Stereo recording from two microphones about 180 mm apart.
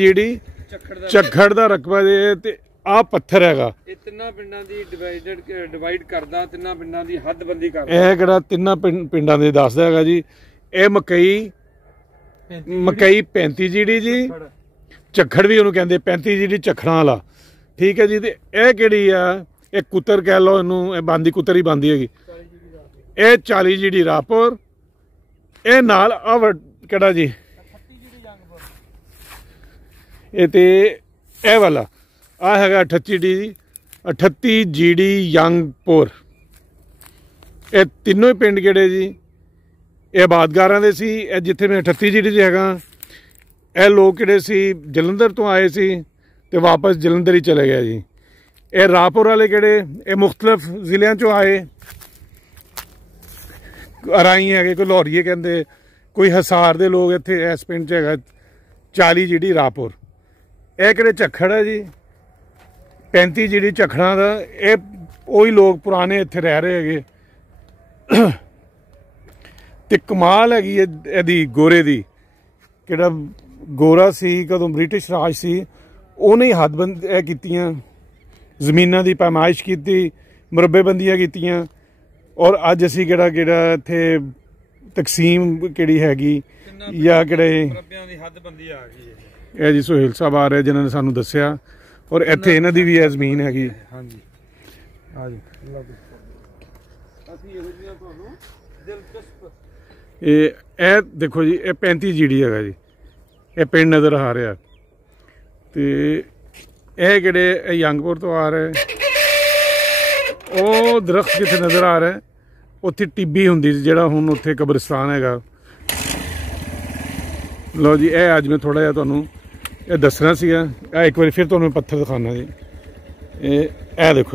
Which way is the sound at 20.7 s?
Centre (ahead or behind).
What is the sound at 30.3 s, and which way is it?
Speech, 5° left (ahead or behind).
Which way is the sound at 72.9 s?
15° left (ahead or behind).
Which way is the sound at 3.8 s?
60° right (ahead or behind).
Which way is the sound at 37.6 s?
5° left (ahead or behind).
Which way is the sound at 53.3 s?
15° left (ahead or behind).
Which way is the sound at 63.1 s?
15° left (ahead or behind).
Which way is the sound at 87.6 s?
60° left (ahead or behind).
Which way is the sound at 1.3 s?
Centre (ahead or behind).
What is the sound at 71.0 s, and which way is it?
Speech, centre (ahead or behind).